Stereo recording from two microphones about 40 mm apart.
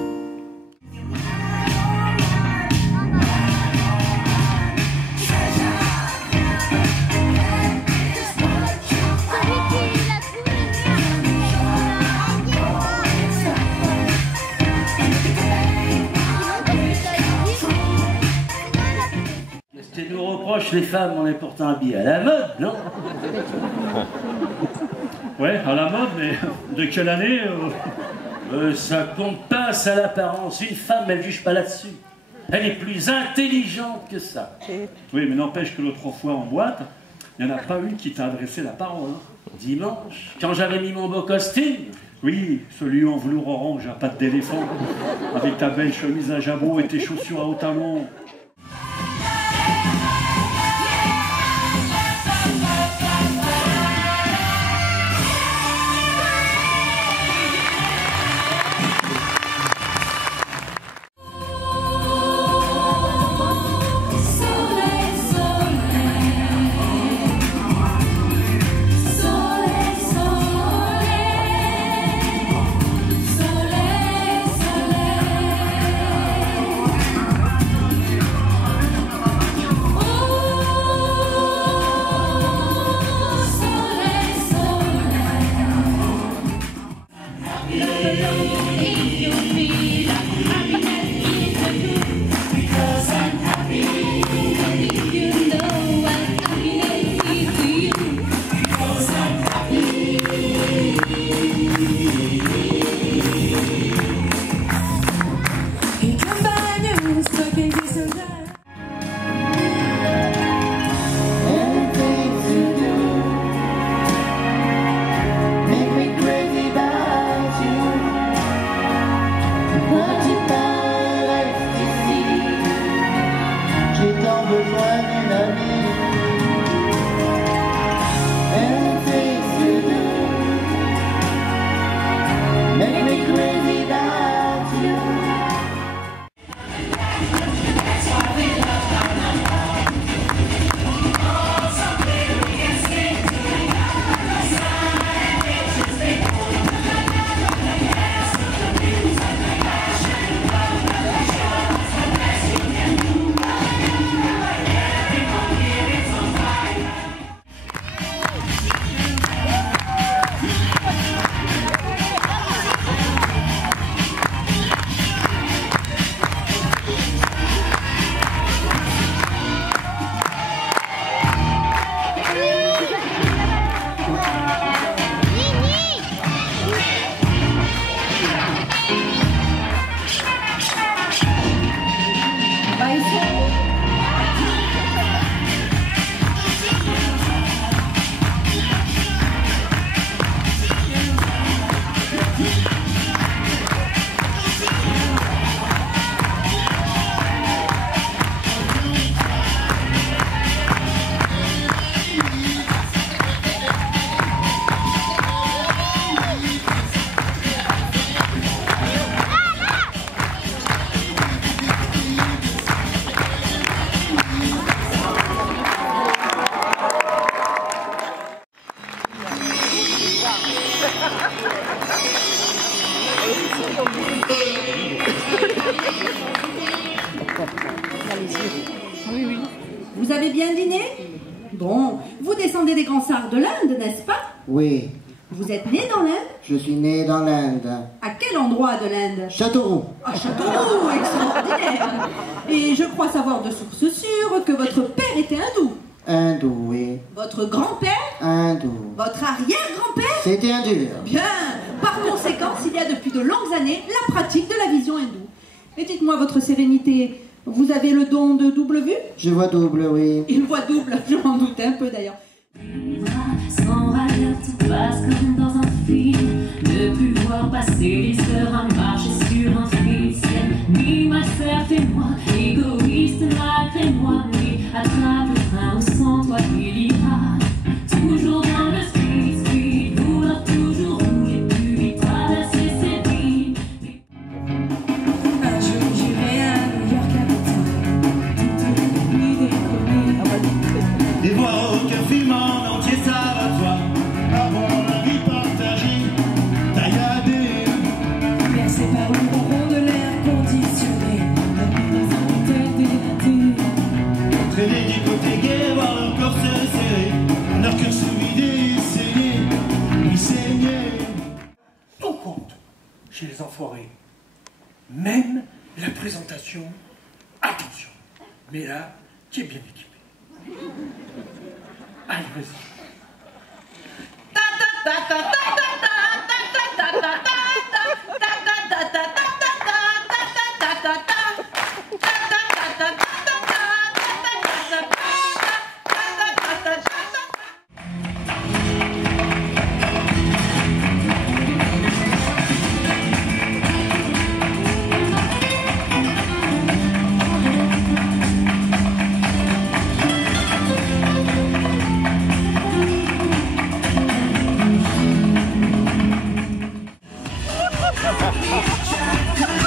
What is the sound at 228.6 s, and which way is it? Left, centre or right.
Music, right.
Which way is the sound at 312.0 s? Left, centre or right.
Left.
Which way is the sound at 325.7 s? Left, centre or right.
Left.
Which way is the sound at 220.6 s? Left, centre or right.
Left.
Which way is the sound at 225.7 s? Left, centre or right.
Right.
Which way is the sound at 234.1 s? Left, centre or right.
Left.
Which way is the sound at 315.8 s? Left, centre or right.
Left.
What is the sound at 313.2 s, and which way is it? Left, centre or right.
Speech, left.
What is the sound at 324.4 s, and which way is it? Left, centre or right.
Music, left.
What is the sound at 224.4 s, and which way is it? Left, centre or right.
Music, right.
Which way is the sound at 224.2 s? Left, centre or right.
Right.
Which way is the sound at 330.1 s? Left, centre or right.
Left.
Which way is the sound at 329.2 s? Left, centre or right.
Left.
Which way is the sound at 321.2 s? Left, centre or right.
Left.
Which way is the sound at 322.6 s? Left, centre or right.
Left.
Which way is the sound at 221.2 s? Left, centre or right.
Left.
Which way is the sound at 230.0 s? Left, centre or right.
Left.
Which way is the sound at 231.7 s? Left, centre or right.
Right.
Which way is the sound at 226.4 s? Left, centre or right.
Right.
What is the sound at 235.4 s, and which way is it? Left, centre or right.
A woman's voice, right.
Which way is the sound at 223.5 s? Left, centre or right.
Right.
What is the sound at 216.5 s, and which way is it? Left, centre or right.
Applause, left.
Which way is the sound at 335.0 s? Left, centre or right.
Centre.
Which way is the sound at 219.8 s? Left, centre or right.
Right.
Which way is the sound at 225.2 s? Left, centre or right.
Right.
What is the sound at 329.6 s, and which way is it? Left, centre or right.
Singing, left.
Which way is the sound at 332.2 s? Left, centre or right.
Left.